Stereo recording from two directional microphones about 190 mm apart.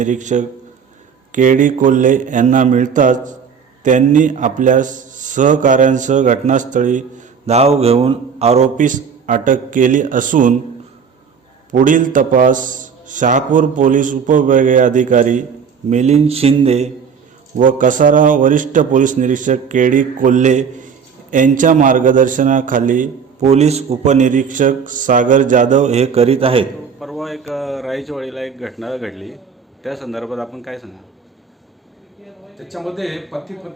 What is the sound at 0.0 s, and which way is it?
A man's voice, 40° right (ahead or behind).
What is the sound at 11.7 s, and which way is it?
A man's voice, 45° right (ahead or behind).